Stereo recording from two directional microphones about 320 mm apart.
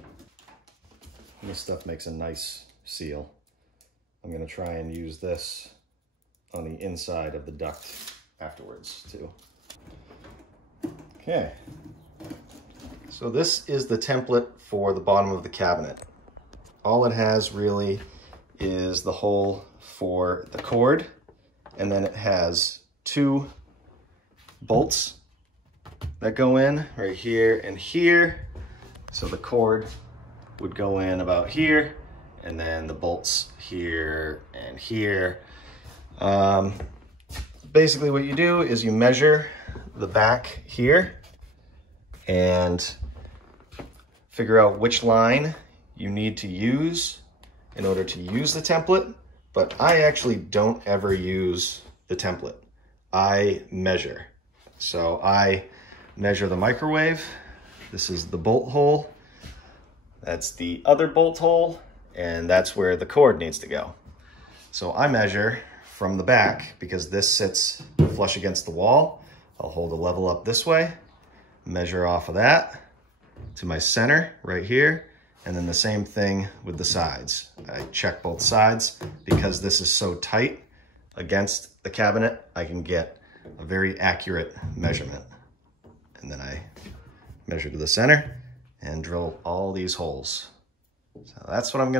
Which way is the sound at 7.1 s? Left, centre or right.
Right.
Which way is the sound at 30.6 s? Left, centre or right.
Centre.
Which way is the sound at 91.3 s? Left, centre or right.
Centre.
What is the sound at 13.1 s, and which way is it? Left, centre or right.
Speech, centre.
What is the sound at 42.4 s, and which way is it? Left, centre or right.
Speech, centre.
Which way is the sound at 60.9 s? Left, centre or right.
Centre.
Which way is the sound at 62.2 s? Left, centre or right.
Centre.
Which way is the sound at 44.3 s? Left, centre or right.
Centre.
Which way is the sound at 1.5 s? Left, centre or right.
Right.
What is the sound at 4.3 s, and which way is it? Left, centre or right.
Speech, right.